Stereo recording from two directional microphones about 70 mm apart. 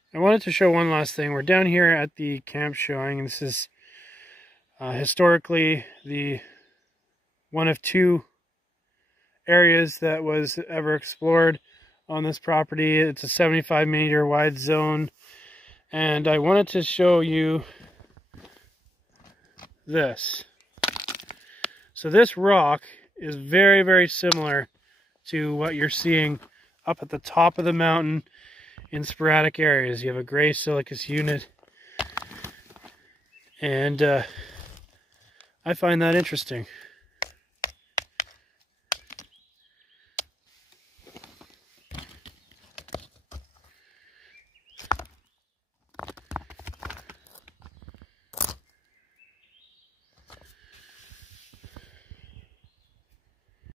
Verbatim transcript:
I wanted to show one last thing. We're down here at the camp showing. This is uh, historically the one of two areas that was ever explored on this property. It's a seventy-five meter wide zone, and I wanted to show you this. So this rock is very, very similar to what you're seeing up at the top of the mountain in sporadic areas. You have a gray silicous unit, and uh, I find that interesting.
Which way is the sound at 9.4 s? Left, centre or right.
Left.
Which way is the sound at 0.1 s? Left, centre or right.
Centre.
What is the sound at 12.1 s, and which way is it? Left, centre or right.
Speech, left.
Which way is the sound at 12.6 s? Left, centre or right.
Left.